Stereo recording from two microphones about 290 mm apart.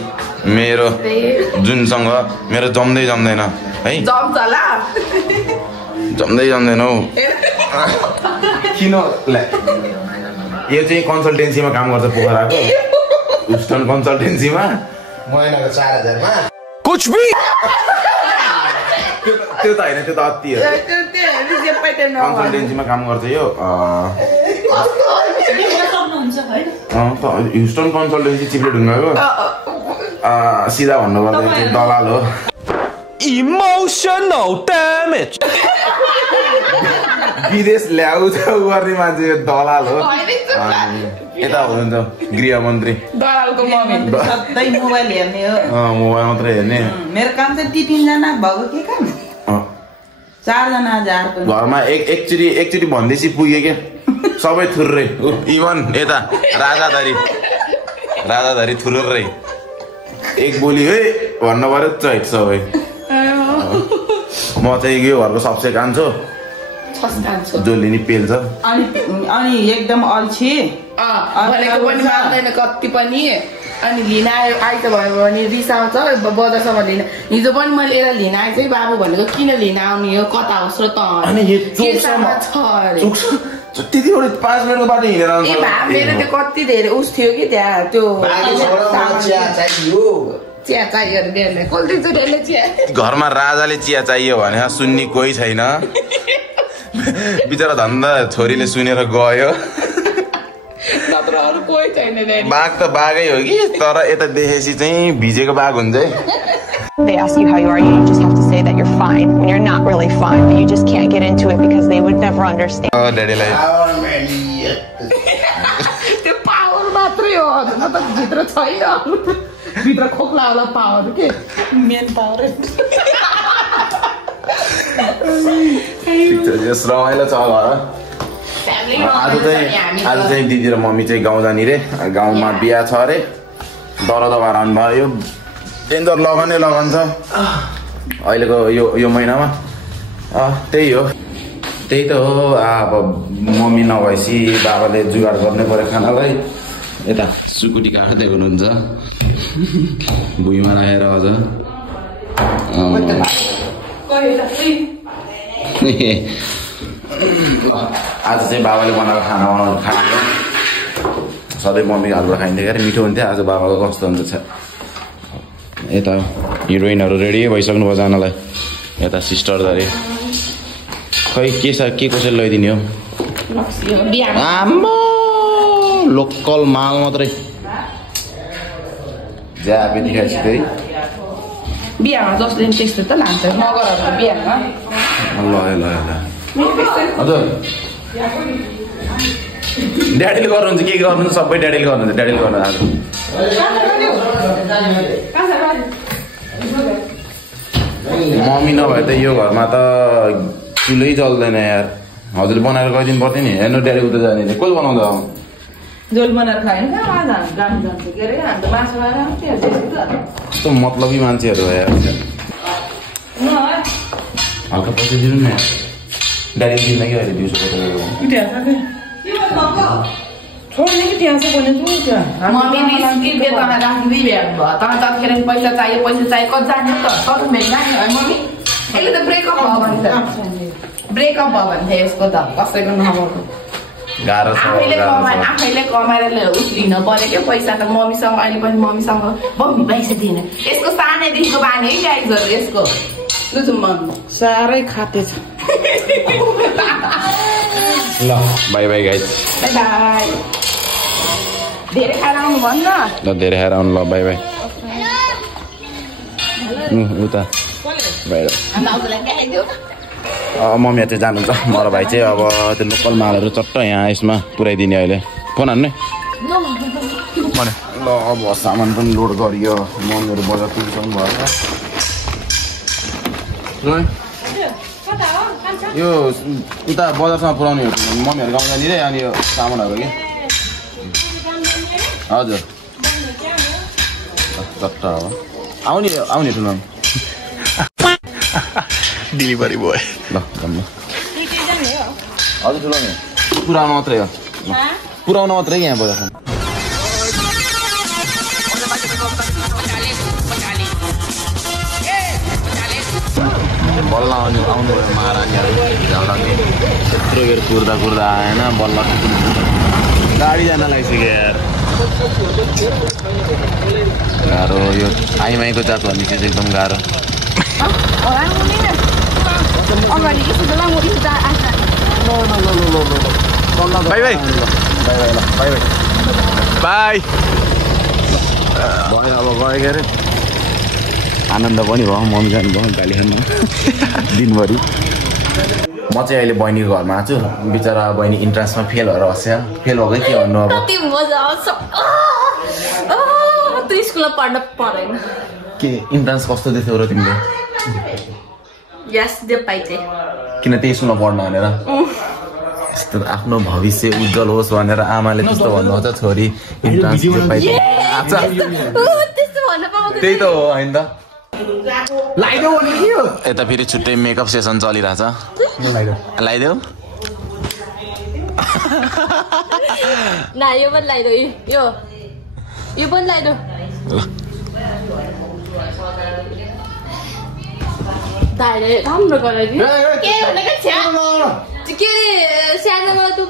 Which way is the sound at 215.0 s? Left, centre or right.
Centre.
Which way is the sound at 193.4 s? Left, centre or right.
Centre.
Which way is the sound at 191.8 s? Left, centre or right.
Centre.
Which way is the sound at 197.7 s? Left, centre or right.
Centre.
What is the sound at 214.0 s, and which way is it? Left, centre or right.
Music, centre.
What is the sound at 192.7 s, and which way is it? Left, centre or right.
A man's voice, centre.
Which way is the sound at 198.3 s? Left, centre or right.
Centre.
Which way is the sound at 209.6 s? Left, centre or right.
Centre.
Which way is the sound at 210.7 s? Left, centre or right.
Centre.